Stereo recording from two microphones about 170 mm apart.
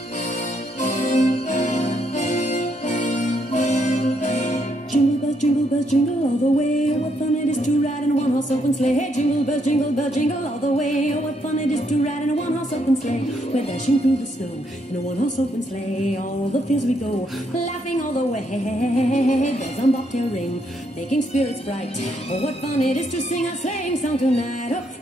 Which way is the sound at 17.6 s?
45° left (ahead or behind).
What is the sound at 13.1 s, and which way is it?
Speech, 45° left (ahead or behind).